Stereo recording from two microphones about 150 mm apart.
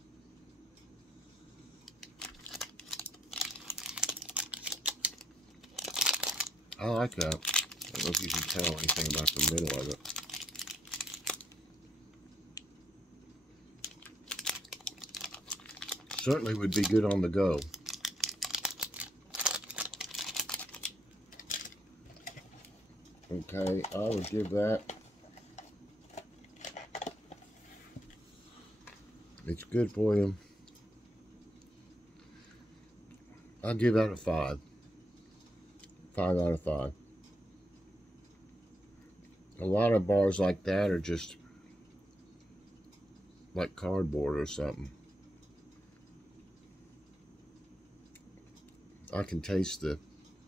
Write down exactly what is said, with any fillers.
I like that. I don't know if you can tell anything about the middle of it. Certainly would be good on the go. Okay, I would give that. It's good for you. I'll give that a five. Five out of five. A lot of bars like that are just like cardboard or something. I can taste the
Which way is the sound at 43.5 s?
5° left (ahead or behind).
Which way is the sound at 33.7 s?
5° left (ahead or behind).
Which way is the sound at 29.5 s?
10° left (ahead or behind).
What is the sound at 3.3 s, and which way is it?
Crumpling, centre (ahead or behind).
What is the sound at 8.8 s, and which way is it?
Speech, 5° left (ahead or behind).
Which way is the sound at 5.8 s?
5° right (ahead or behind).